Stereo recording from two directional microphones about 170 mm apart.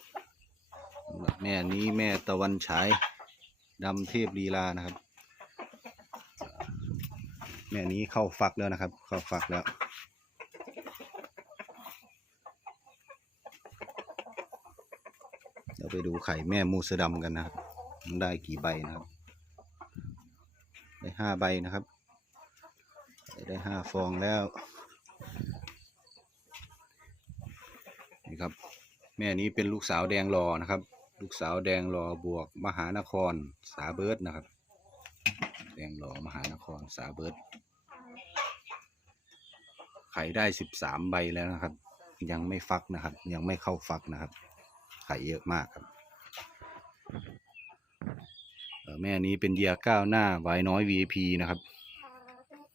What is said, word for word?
แม่นี้แม่ตะวันฉายดำเทพลีลานะครับแม่นี้เข้าฝักแล้วนะครับเข้าฝักแล้วเราไปดูไข่แม่มูสดำกันนะครับมันได้กี่ใบนะครับได้ห้าใบนะครับได้ห้าฟองแล้วนี่ครับแม่นี้เป็นลูกสาวแดงรอนะครับลูกสาวแดงรอบวกมหานครสาเบิร์ดนะครับแดงรอมหานครสาเบิร์ดไข่ได้สิบสามใบแล้วนะครับยังไม่ฟักนะครับยังไม่เข้าฟักนะครับไข่เยอะมากครับแม่นี้เป็นเยียก้าวหน้าไว้น้อย วี ไอ พี นะครับ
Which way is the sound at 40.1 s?
10° right (ahead or behind).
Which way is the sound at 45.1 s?
15° right (ahead or behind).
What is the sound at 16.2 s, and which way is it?
Speech, 10° right (ahead or behind).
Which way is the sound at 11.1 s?
40° right (ahead or behind).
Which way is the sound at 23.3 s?
20° right (ahead or behind).